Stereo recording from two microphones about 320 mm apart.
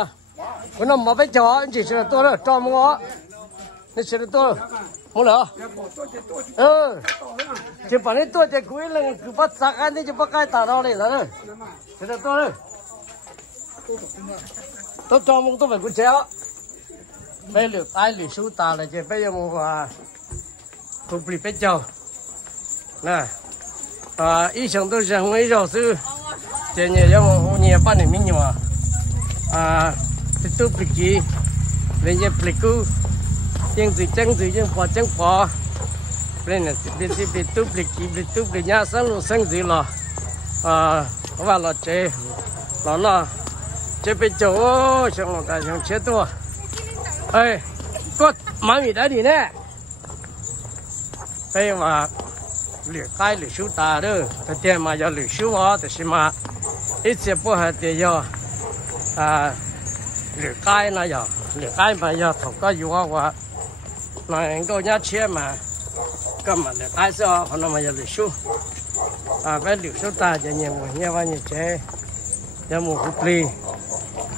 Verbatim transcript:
我那没被叫，你吃的多了，找我，你吃的多了，没了。嗯，就把你多点贵了，就把砸干的就不该打到你了，吃的多了。都找我都没过叫，没留带留手打了，就被我话，都不被叫，那啊，一想都是我一小时，今年要我年半年明年嘛，啊。itu pergi, banyak pelaku yang terjang terjang pacang pa, benar betul betul pergi betul banyak sang sang zila, ah, walau ce, lana, ce bejo, sang dah sang ce tu, eh, kot mami tadi ne, saya mah lihat kai lihat show dah tu, tapi mah jadi lihat show ah, tapi mah itu pun ada ya, ah. lửa cay này giờ lửa cay mà giờ thầu có nhiều quá này có nhát chia mà cái mà lửa cay sao họ nói mà giờ lửa su à cái lửa su ta giờ nhiều người nghe bao nhiêu chế giờ một cục ly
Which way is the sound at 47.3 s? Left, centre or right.
Centre.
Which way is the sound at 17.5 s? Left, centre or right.
Centre.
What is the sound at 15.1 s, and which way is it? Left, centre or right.
Speech, left.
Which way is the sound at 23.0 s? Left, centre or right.
Centre.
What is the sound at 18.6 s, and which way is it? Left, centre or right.
Speech, centre.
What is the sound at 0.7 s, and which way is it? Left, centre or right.
Speech, centre.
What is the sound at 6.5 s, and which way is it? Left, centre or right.
Speech, centre.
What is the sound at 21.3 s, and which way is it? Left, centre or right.
Speech, centre.